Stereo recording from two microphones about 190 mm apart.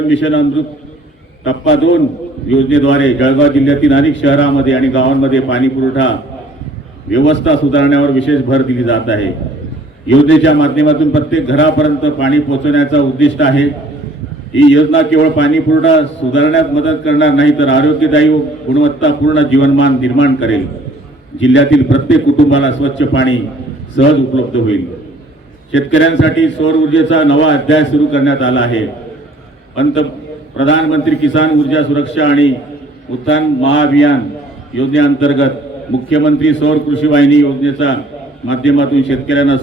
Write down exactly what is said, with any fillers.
Mission अमृत टप्पा दोन योजनेद्वारे जळगाव जिल्ह्यातील अनेक शहरांमध्ये आणि गावांमध्ये पाणी पुरवठा व्यवस्था सुधारण्यावर विशेष भर दिली जात आहे। योजनेच्या माध्यमातून प्रत्येक घरापर्यंत पाणी पोहोचवण्याचा उद्दिष्ट आहे। ही योजना केवळ पाणी पुरवठा सुधारण्यात मदत करणार नाही तर आरोग्यदायी व गुणवत्तापूर्ण जीवनमान निर्माण करेल। जिल्ह्यातील प्रत्येक कुटुंबाला स्वच्छ पाणी सहज उपलब्ध होईल। शेतकऱ्यांसाठी सौर ऊर्जेचा नवा अध्याय सुरू करण्यात आला आहे। पंत प्रधानमंत्री किसान ऊर्जा सुरक्षा आणि उत्थान महाअभियान योजनेअंतर्गत मुख्यमंत्री सौर कृषी वाहिनी योजनेच्या माध्यमातून शेतकऱ्यांना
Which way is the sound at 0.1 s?
75° left (ahead or behind).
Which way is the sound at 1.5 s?
75° left (ahead or behind).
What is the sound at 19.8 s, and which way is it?
A man's voice, 75° left (ahead or behind).